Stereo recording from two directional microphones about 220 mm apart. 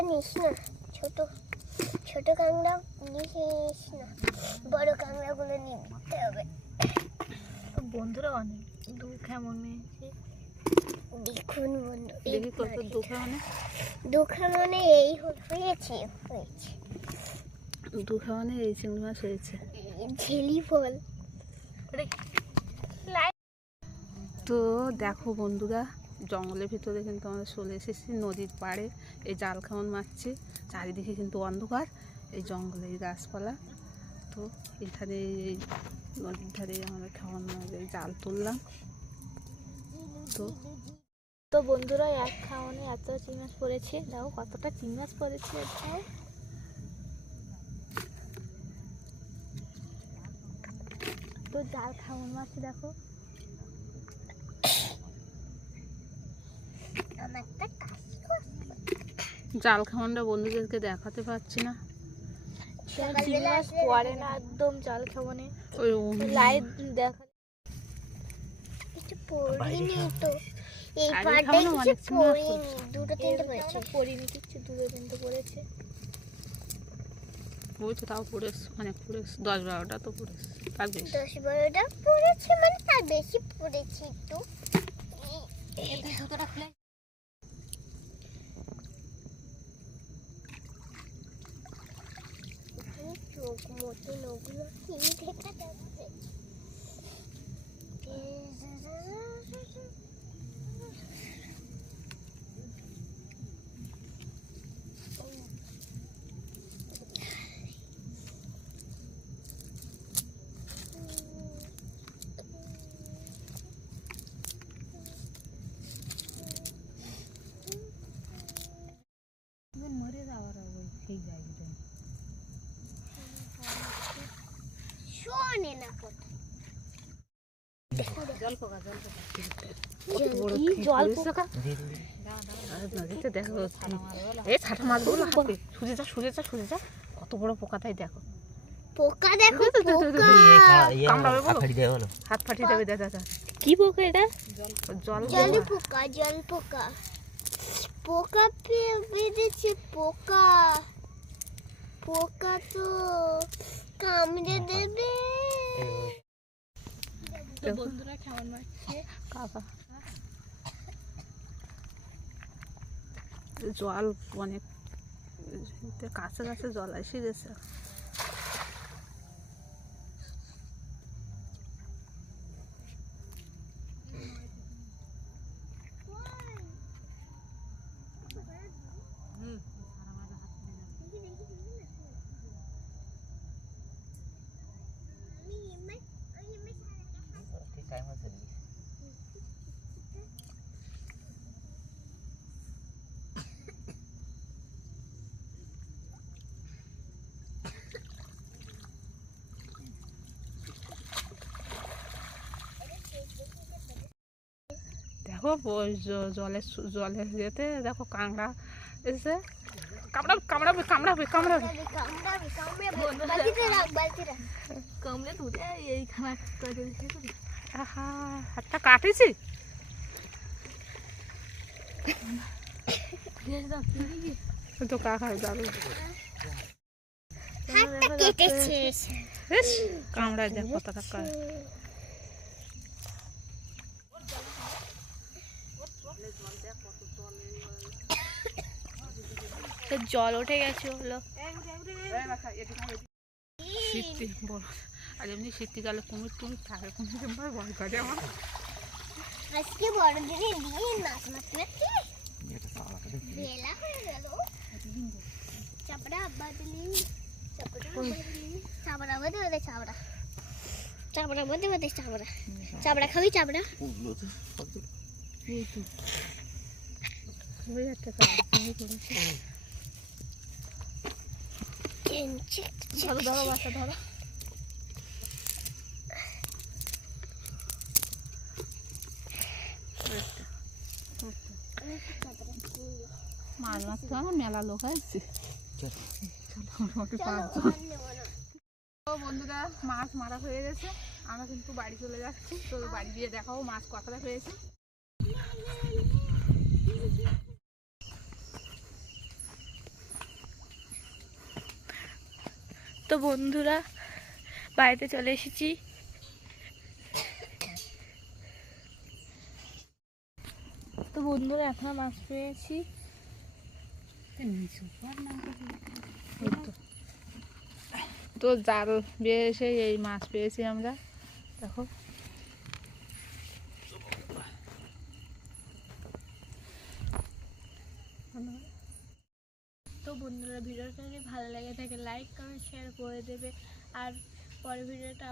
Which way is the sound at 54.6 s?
25° left (ahead or behind).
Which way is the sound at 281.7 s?
10° left (ahead or behind).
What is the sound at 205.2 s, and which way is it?
Speech, 5° left (ahead or behind).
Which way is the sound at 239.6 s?
10° right (ahead or behind).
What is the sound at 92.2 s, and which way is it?
Trickle, centre (ahead or behind).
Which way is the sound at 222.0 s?
30° right (ahead or behind).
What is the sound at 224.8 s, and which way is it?
Speech, centre (ahead or behind).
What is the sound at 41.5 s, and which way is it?
Speech, 15° right (ahead or behind).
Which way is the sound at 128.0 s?
40° left (ahead or behind).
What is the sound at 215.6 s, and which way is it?
Speech, 5° left (ahead or behind).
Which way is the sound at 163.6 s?
10° right (ahead or behind).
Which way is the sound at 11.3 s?
30° right (ahead or behind).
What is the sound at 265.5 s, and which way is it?
Speech, 55° left (ahead or behind).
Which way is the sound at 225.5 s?
50° right (ahead or behind).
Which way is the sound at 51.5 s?
25° right (ahead or behind).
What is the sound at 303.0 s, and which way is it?
Speech, centre (ahead or behind).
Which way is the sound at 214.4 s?
Centre (ahead or behind).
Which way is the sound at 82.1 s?
50° left (ahead or behind).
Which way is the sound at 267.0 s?
50° left (ahead or behind).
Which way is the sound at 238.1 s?
25° right (ahead or behind).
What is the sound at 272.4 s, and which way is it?
Speech, 20° left (ahead or behind).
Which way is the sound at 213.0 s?
5° left (ahead or behind).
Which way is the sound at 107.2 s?
35° right (ahead or behind).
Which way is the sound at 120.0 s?
50° left (ahead or behind).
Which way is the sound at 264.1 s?
35° left (ahead or behind).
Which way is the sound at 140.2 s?
35° left (ahead or behind).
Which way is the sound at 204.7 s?
Centre (ahead or behind).